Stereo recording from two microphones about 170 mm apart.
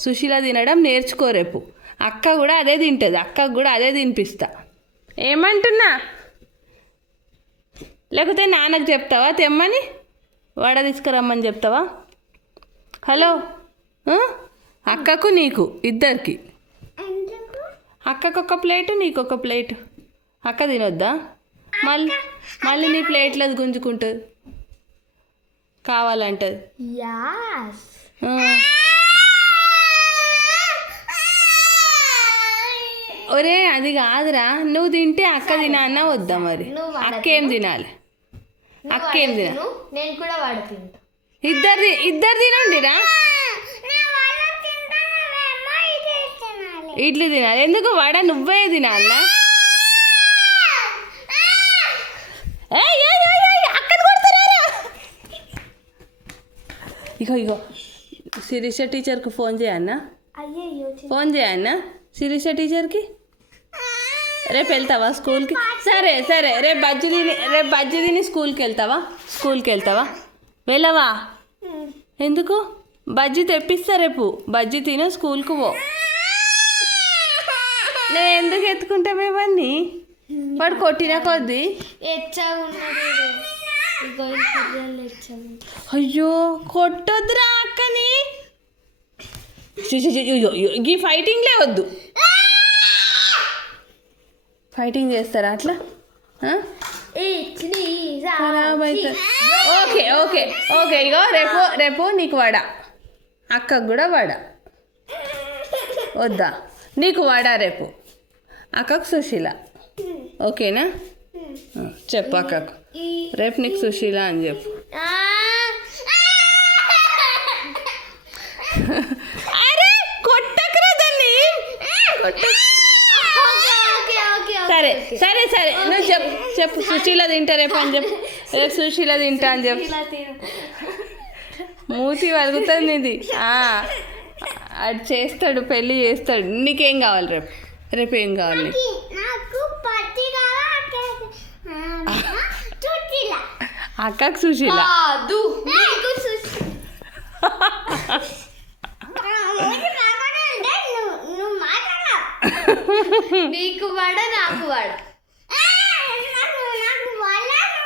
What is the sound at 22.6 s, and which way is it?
A woman's voice, 45° right (ahead or behind).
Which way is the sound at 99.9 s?
60° right (ahead or behind).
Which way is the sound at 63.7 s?
20° right (ahead or behind).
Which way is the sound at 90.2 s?
45° right (ahead or behind).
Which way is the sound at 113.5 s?
65° right (ahead or behind).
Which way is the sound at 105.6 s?
35° right (ahead or behind).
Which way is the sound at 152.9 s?
20° right (ahead or behind).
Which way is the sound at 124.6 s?
50° right (ahead or behind).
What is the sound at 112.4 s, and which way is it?
A woman's voice, 55° right (ahead or behind).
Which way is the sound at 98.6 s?
50° right (ahead or behind).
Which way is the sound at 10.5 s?
50° right (ahead or behind).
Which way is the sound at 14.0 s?
50° right (ahead or behind).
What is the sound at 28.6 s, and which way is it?
Baby cry, 5° left (ahead or behind).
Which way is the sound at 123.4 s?
20° right (ahead or behind).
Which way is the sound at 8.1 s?
40° right (ahead or behind).